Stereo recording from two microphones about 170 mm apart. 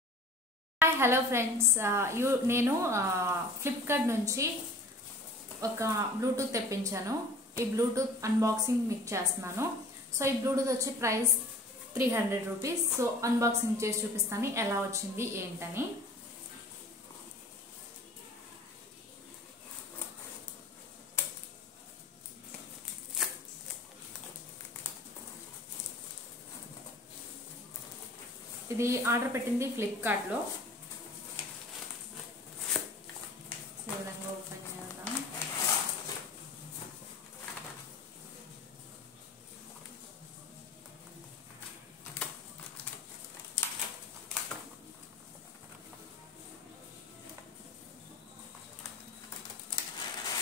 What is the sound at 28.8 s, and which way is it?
A woman's voice, 15° right (ahead or behind).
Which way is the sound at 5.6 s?
20° right (ahead or behind).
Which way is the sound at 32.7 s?
5° left (ahead or behind).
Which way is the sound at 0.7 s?
15° right (ahead or behind).